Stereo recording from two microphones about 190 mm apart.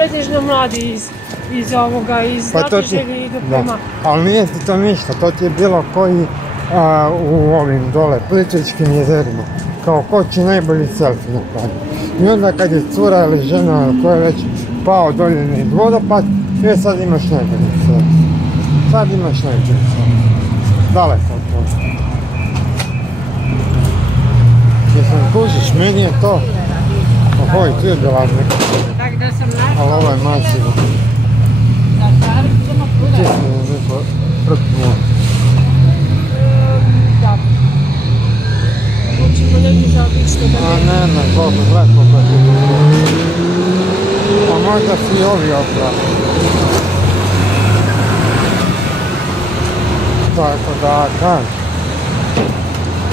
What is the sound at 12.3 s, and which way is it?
Speech, 25° right (ahead or behind).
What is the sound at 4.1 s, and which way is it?
Speech, 20° right (ahead or behind).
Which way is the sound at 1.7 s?
10° left (ahead or behind).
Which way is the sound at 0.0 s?
15° left (ahead or behind).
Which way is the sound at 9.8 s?
15° right (ahead or behind).